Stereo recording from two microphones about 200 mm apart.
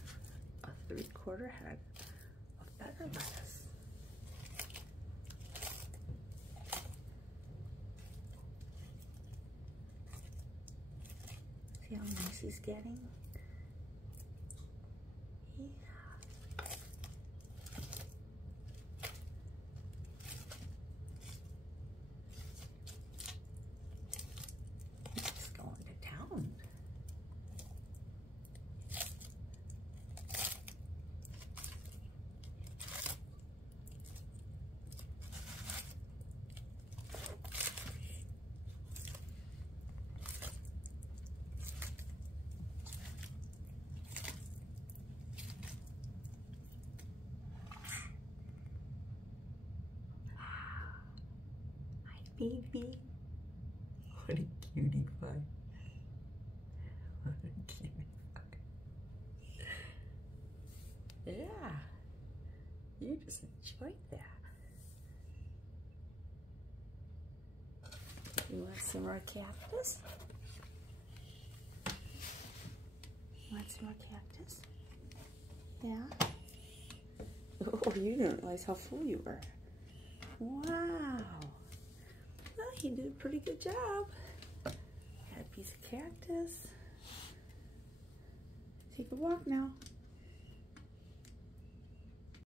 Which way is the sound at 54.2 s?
10° right (ahead or behind).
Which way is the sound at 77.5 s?
15° right (ahead or behind).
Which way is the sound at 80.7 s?
10° right (ahead or behind).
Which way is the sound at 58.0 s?
10° right (ahead or behind).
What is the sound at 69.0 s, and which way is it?
Speech, 15° right (ahead or behind).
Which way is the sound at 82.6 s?
5° right (ahead or behind).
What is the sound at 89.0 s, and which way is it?
Speech, 15° right (ahead or behind).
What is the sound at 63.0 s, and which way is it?
A woman's voice, 10° right (ahead or behind).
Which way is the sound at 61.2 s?
5° right (ahead or behind).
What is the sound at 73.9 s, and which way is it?
Speech, 15° right (ahead or behind).